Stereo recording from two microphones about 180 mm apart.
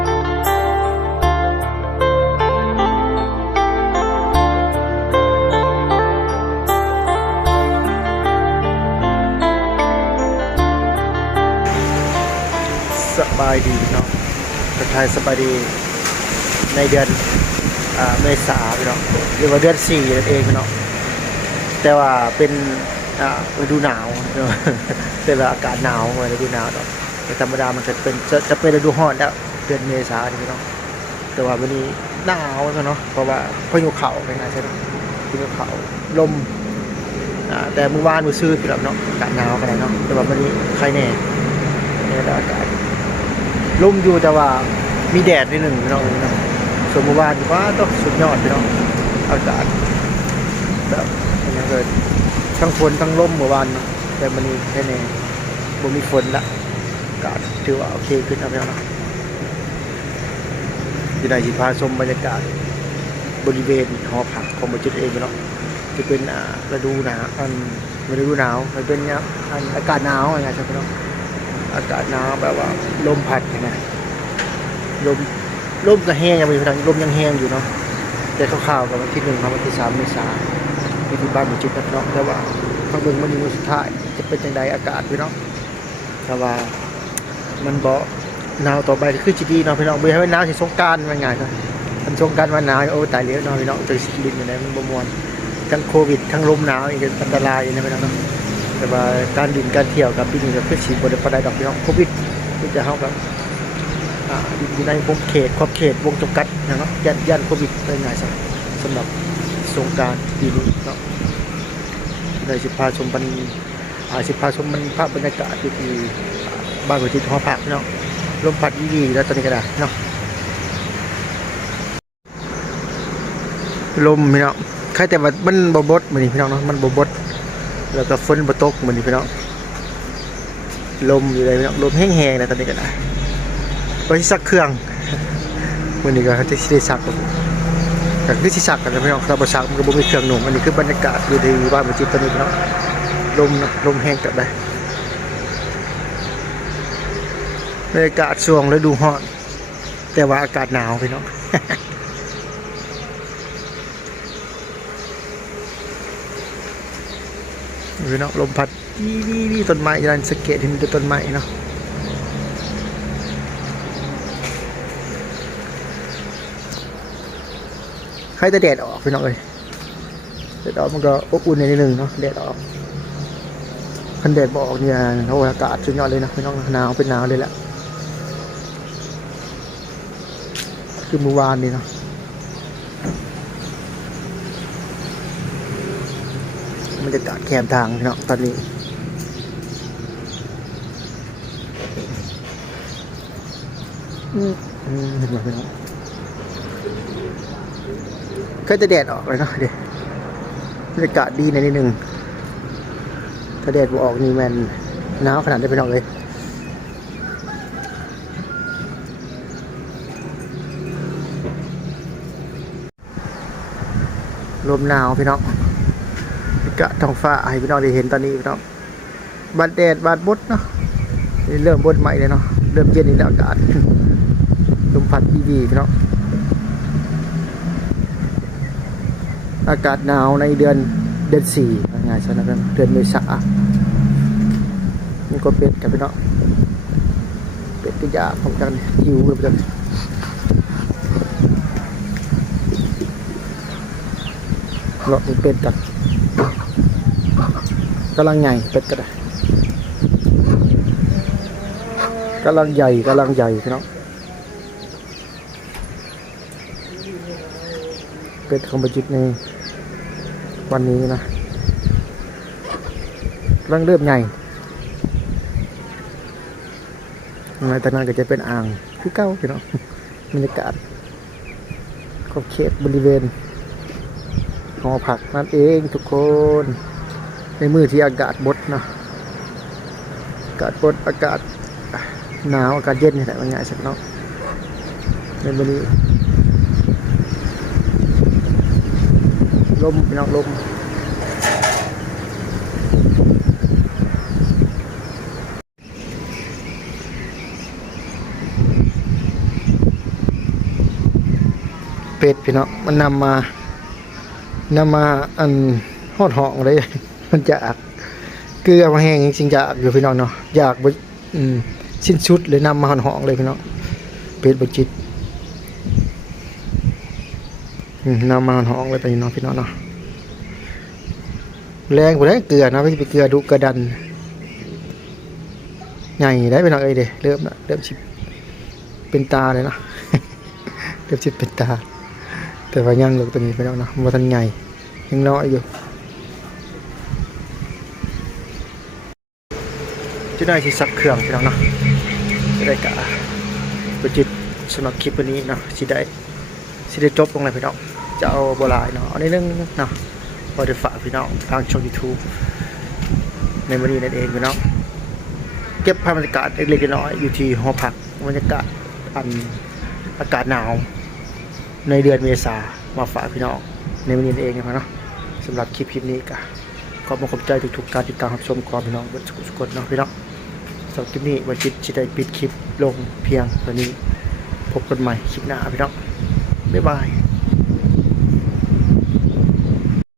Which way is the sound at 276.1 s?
5° right (ahead or behind).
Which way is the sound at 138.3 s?
25° right (ahead or behind).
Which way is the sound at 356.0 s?
10° right (ahead or behind).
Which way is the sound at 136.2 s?
20° right (ahead or behind).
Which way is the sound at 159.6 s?
15° right (ahead or behind).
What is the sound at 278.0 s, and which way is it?
Speech, 10° right (ahead or behind).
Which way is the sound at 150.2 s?
5° right (ahead or behind).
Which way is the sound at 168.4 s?
15° left (ahead or behind).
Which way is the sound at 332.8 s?
Centre (ahead or behind).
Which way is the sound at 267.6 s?
15° right (ahead or behind).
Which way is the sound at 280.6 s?
15° right (ahead or behind).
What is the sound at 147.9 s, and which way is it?
Speech, 10° right (ahead or behind).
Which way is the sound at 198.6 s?
20° left (ahead or behind).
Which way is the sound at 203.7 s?
25° left (ahead or behind).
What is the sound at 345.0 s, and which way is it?
Speech, 5° right (ahead or behind).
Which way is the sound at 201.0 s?
15° left (ahead or behind).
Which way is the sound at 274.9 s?
15° right (ahead or behind).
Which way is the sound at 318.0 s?
5° right (ahead or behind).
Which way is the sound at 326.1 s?
5° right (ahead or behind).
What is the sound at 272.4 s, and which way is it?
Speech, 20° right (ahead or behind).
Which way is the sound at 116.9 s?
5° right (ahead or behind).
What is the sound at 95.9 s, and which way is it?
Speech, centre (ahead or behind).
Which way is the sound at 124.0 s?
10° right (ahead or behind).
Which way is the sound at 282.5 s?
15° right (ahead or behind).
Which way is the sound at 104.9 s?
10° right (ahead or behind).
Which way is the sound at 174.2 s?
15° left (ahead or behind).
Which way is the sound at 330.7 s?
Centre (ahead or behind).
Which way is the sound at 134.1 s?
10° right (ahead or behind).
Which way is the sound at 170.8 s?
20° left (ahead or behind).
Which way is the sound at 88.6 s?
Centre (ahead or behind).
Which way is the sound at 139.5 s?
Centre (ahead or behind).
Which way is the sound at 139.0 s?
15° right (ahead or behind).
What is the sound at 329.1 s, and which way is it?
Speech, centre (ahead or behind).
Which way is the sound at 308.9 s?
5° right (ahead or behind).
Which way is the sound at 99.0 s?
5° right (ahead or behind).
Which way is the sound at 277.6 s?
25° right (ahead or behind).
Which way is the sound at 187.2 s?
15° left (ahead or behind).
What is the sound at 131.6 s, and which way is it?
Speech, 10° right (ahead or behind).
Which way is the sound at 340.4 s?
5° right (ahead or behind).